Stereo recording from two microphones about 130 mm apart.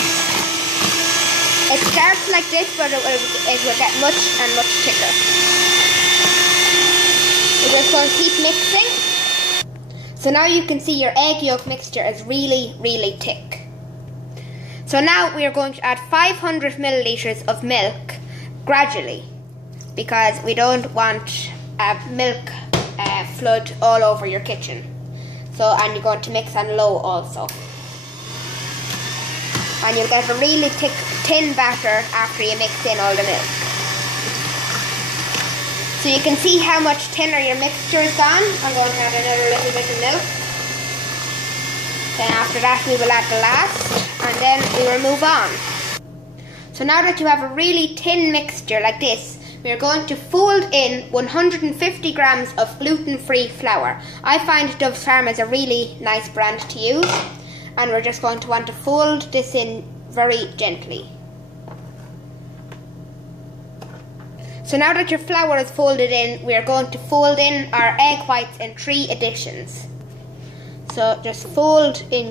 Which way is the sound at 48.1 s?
20° right (ahead or behind).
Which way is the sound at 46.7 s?
35° right (ahead or behind).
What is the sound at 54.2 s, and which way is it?
A woman's voice, 30° right (ahead or behind).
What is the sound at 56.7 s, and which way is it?
Dishes, 45° right (ahead or behind).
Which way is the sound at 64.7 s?
15° right (ahead or behind).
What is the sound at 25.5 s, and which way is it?
Speech, 40° right (ahead or behind).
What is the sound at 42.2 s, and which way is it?
A woman's voice, 10° right (ahead or behind).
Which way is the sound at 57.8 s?
35° right (ahead or behind).